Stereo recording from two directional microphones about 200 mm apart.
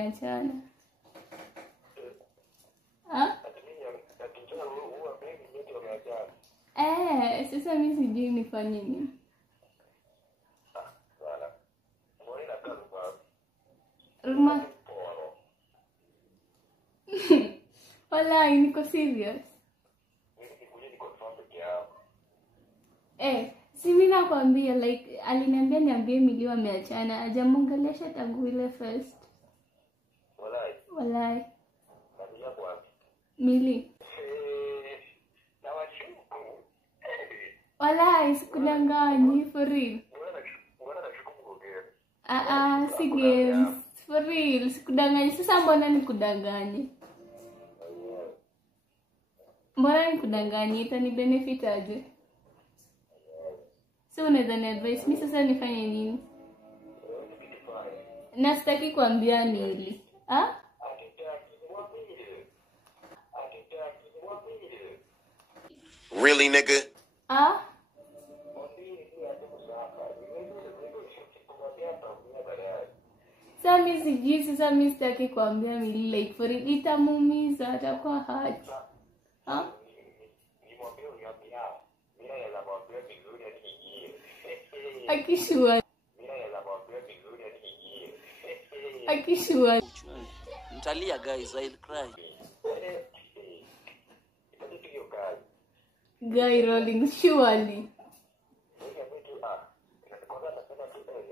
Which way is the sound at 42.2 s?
10° left (ahead or behind).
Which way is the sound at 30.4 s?
15° left (ahead or behind).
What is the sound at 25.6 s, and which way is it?
A woman's voice, 5° left (ahead or behind).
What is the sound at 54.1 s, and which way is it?
A woman's voice, 10° left (ahead or behind).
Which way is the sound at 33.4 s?
5° left (ahead or behind).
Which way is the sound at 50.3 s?
10° left (ahead or behind).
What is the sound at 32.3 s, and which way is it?
Radio, 15° left (ahead or behind).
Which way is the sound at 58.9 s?
15° left (ahead or behind).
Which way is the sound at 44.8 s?
10° left (ahead or behind).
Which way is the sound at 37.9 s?
15° left (ahead or behind).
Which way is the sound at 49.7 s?
10° left (ahead or behind).